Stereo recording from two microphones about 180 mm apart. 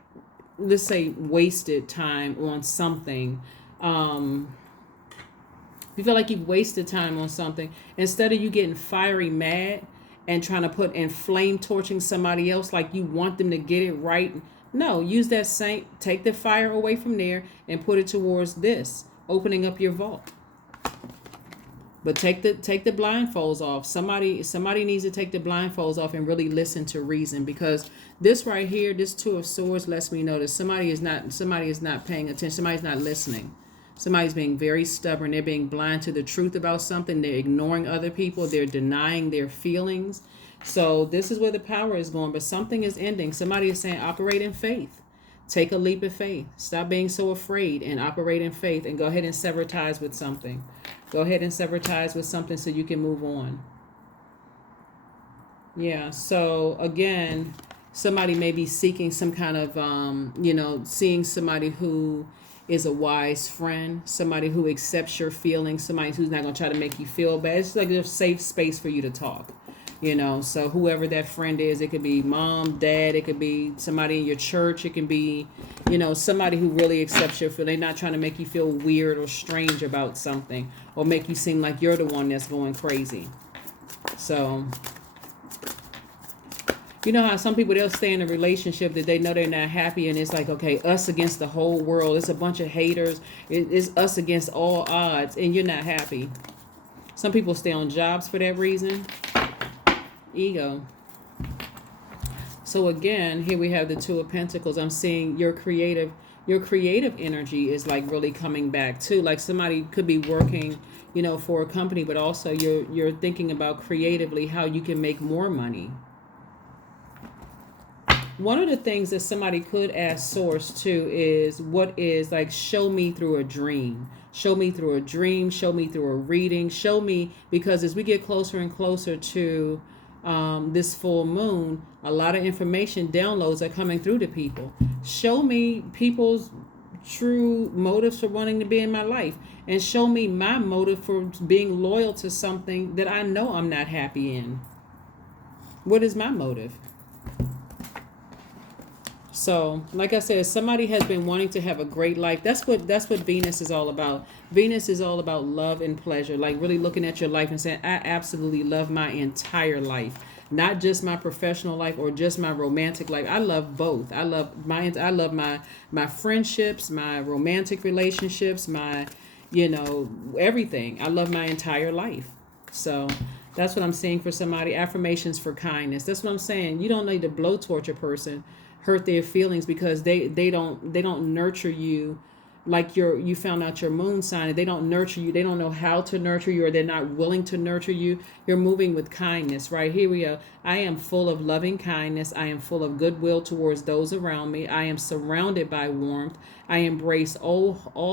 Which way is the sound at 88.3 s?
40° left (ahead or behind).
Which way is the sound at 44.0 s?
45° left (ahead or behind).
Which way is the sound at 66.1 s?
45° left (ahead or behind).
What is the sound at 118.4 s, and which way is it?
Speech, 40° left (ahead or behind).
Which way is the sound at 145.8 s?
45° left (ahead or behind).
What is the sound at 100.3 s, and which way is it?
Speech, 45° left (ahead or behind).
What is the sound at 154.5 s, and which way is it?
Speech, 45° left (ahead or behind).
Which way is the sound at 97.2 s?
40° left (ahead or behind).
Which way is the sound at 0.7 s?
45° left (ahead or behind).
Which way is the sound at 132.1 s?
45° left (ahead or behind).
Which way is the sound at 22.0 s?
40° left (ahead or behind).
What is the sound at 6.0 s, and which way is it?
A woman's voice, 40° left (ahead or behind).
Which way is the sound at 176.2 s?
40° left (ahead or behind).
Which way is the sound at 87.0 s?
45° left (ahead or behind).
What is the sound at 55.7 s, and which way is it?
Speech, 45° left (ahead or behind).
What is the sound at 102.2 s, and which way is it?
Speech, 45° left (ahead or behind).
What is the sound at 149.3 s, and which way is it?
Speech, 40° left (ahead or behind).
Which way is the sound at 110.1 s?
50° left (ahead or behind).